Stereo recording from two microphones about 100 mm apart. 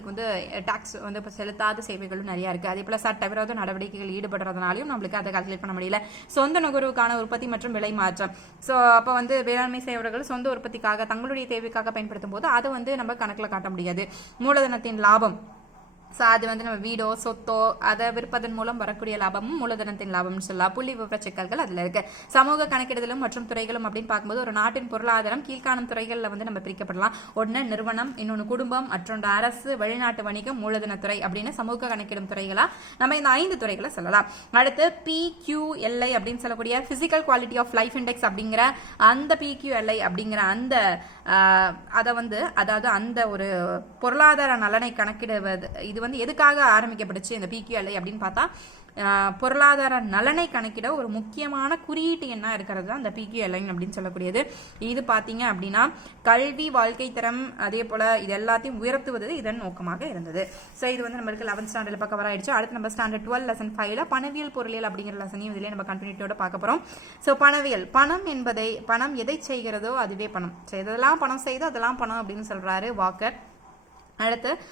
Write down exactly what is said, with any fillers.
வந்து டாக்ஸ் வந்து இப்போ செலுத்தாத சேவைகளும் நிறையா இருக்குது. அதே போல் சட்டவிரோத நடவடிக்கைகள் ஈடுபடுறதுனாலையும் நம்மளுக்கு அதை கால்குலேட் பண்ண முடியல. சொந்த நுகர்வுக்கான உற்பத்தி மற்றும் விலை மாற்றம். ஸோ அப்போ வந்து வேளாண்மை சேவர்கள் சொந்த உற்பத்திக்காக தங்களுடைய தேவைக்காக பயன்படுத்தும் போது அதை வந்து நம்ம கணக்கில் காட்ட முடியாது. மூலதனத்தின் லாபம். ஸோ அது வந்து நம்ம வீடோ சொத்தோ அதை விற்பதன் மூலம் வரக்கூடிய லாபமும் மூலதனத்தின் லாபம்னு சொல்லலாம். புள்ளி விவர சிக்கல்கள் அதில் இருக்கு. சமூக கணக்கெடுதலும் மற்றும் துறைகளும் அப்படின்னு பார்க்கும்போது ஒரு நாட்டின் பொருளாதாரம் கீழ்காணும் துறைகளில் வந்து நம்ம பிரிக்கப்படலாம். ஒன்று நிறுவனம், இன்னொன்று குடும்பம், மற்றொன்று அரசு, வெளிநாட்டு வணிகம், மூலதனத்துறை அப்படின்னு சமூக கணக்கிடும் துறைகளா நம்ம இந்த ஐந்து துறைகளை சொல்லலாம். அடுத்து பி கியூ எல் ஐ அப்படின்னு சொல்லக்கூடிய physical quality of life index அப்படிங்கிற அந்த பி கியூ எல் ஐ அப்படிங்கிற அந்த அதை வந்து அதாவது அந்த ஒரு பொருளாதார நலனை கணக்கிடுவது இது வந்து எதுக்காக ஆரம்பிக்கப்பட்டுச்சு இந்த பி கியூ எல் ஐ அப்படின்னு பார்த்தா பொருளாதார நலனை கணக்கிட ஒரு முக்கியமான குறியீட்டு என்ன இருக்கிறது தான் அந்த பி கியூ எல் ஐ அப்படின்னு சொல்லக்கூடியது. இது பார்த்தீங்க அப்படின்னா கல்வி, வாழ்க்கை தரம், அதே போல இது எல்லாத்தையும் உயர்த்துவது இதன் நோக்கமாக இருந்தது. ஸோ இது வந்து நம்மளுக்கு லெவன்த் ஸ்டாண்டர்ட்ல கவர் ஆயிடுச்சு. அடுத்து நம்ம ஸ்டாண்டர்ட் டுவெல் லெசன் ஃபைவ்ல பணவியல் பொருளியல் அப்படிங்கிற லெசனையும் இதிலே நம்ம கண்டினியூட்டியோட பார்க்க போறோம். ஸோ பணவியல், பணம் என்பதை பணம் எதை செய்கிறதோ அதுவே பணம். ஸோ இதெல்லாம் பணம் செய்து அதெல்லாம் பணம் அப்படின்னு சொல்றாரு வாக்கர். அடுத்து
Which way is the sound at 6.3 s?
65° right (ahead or behind).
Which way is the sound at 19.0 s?
55° right (ahead or behind).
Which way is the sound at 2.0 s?
45° right (ahead or behind).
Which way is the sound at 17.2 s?
55° right (ahead or behind).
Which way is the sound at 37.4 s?
45° right (ahead or behind).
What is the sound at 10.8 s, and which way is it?
A woman's voice, 25° right (ahead or behind).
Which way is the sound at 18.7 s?
40° right (ahead or behind).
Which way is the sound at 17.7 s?
30° right (ahead or behind).